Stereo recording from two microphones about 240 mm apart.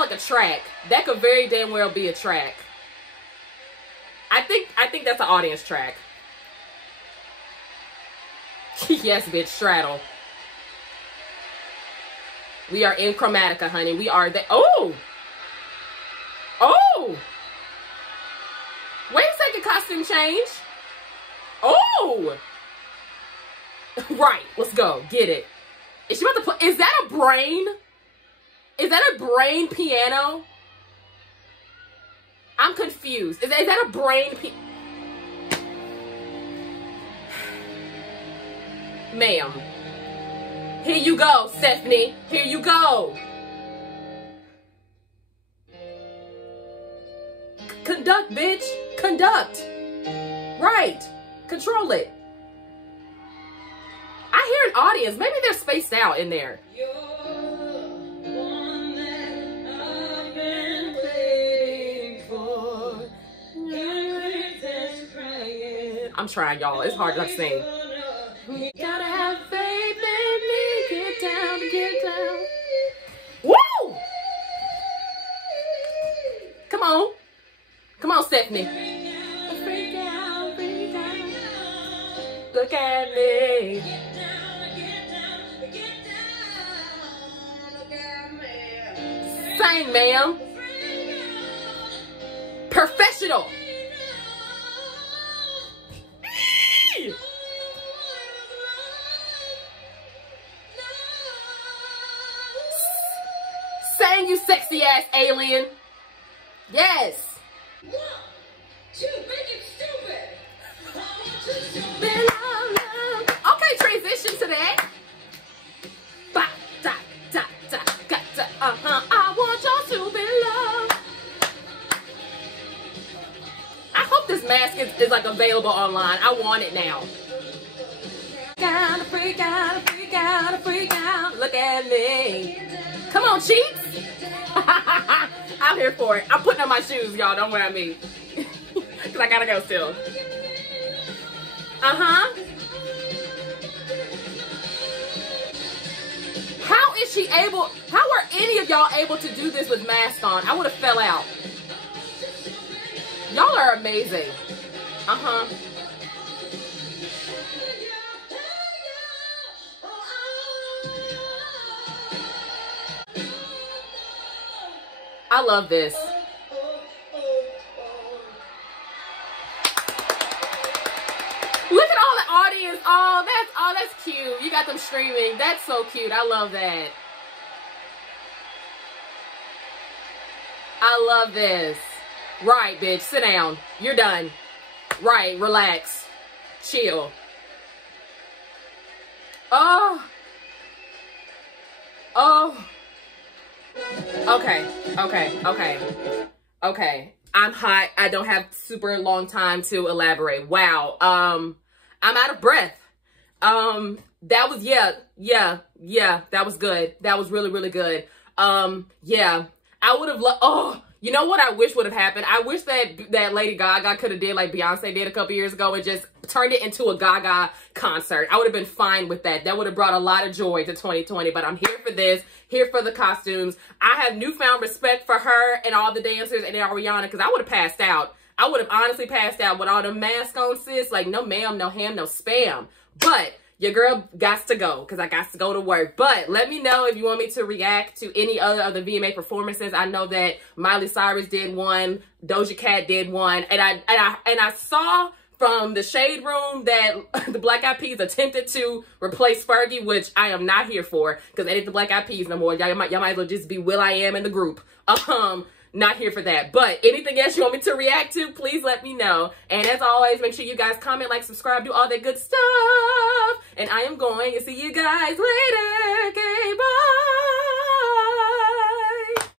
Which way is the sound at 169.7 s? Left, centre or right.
Centre.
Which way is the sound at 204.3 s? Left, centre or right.
Centre.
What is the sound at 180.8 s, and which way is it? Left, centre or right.
Speech, centre.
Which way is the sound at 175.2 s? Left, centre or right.
Centre.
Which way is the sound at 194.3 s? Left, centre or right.
Centre.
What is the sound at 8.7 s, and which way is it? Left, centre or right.
Speech, centre.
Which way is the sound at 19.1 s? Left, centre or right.
Centre.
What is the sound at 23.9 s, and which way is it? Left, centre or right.
Music, centre.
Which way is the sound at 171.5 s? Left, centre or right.
Centre.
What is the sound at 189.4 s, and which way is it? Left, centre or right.
Speech, centre.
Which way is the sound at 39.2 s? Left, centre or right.
Centre.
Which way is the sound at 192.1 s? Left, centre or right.
Centre.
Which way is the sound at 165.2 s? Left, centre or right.
Centre.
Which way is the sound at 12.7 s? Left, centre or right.
Centre.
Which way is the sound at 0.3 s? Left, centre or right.
Centre.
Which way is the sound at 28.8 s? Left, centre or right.
Centre.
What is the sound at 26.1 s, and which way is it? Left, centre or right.
A woman's voice, centre.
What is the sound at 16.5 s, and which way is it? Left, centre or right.
Speech, centre.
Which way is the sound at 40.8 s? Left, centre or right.
Centre.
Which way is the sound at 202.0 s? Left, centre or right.
Centre.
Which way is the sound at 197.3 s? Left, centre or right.
Centre.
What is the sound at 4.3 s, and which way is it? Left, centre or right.
Speech, centre.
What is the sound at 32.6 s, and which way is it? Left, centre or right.
A woman's voice, centre.